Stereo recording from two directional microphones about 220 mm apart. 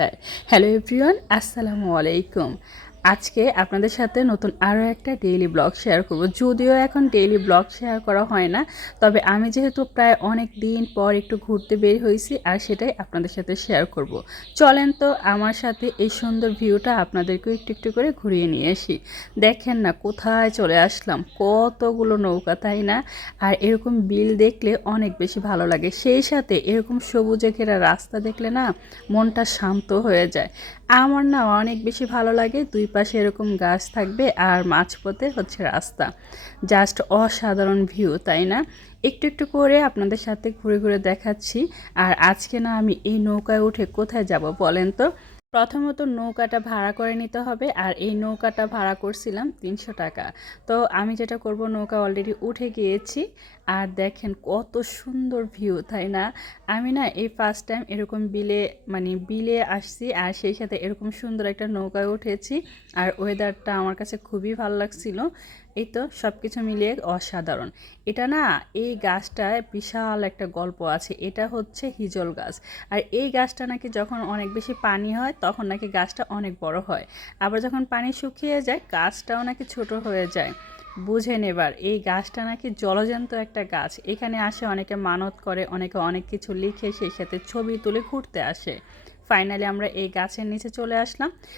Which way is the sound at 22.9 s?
15° left (ahead or behind).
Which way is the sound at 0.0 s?
20° left (ahead or behind).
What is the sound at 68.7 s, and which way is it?
A woman's voice, 15° left (ahead or behind).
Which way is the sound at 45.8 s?
15° left (ahead or behind).